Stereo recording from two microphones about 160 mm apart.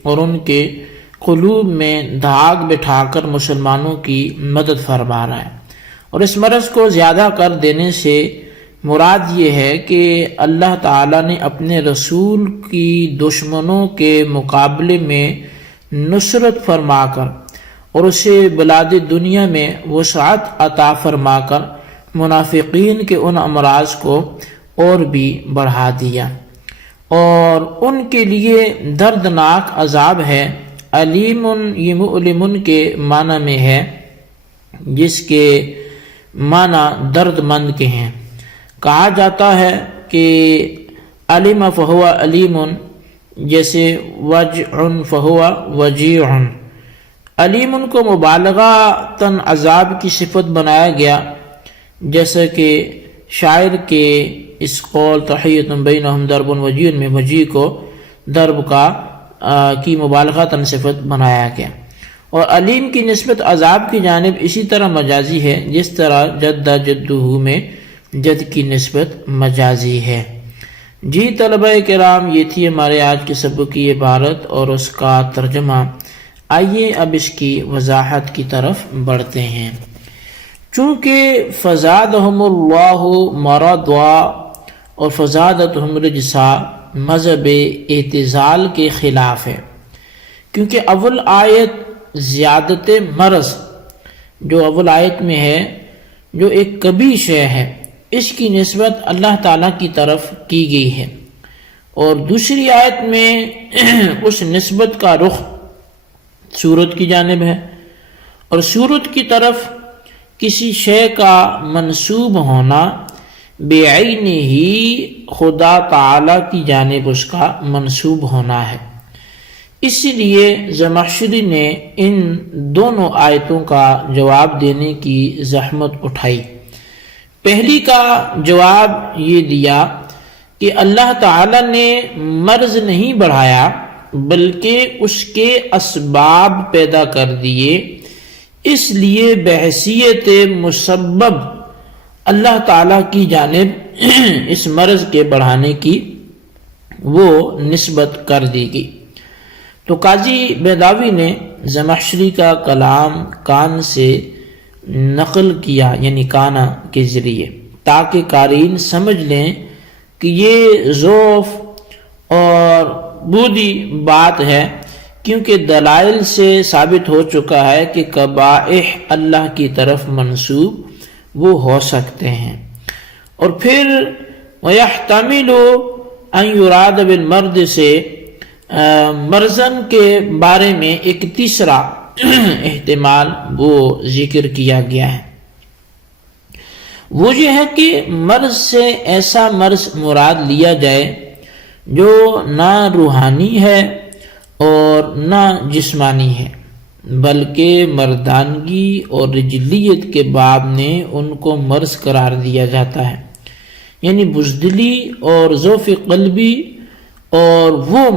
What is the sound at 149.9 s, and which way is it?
Speech, 40° right (ahead or behind).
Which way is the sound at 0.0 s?
25° right (ahead or behind).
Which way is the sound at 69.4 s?
25° right (ahead or behind).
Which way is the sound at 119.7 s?
40° right (ahead or behind).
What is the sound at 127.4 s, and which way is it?
A man's voice, 40° right (ahead or behind).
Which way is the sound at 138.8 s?
40° right (ahead or behind).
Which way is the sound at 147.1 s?
35° right (ahead or behind).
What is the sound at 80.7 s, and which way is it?
A man's voice, 25° right (ahead or behind).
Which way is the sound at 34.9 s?
30° right (ahead or behind).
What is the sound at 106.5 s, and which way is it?
A man's voice, 35° right (ahead or behind).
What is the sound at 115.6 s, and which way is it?
A man's voice, 40° right (ahead or behind).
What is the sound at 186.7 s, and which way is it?
Mantra, 35° right (ahead or behind).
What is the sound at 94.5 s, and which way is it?
A man's voice, 40° right (ahead or behind).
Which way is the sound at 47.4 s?
25° right (ahead or behind).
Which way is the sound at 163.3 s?
45° right (ahead or behind).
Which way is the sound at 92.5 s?
35° right (ahead or behind).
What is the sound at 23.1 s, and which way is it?
A man's voice, 25° right (ahead or behind).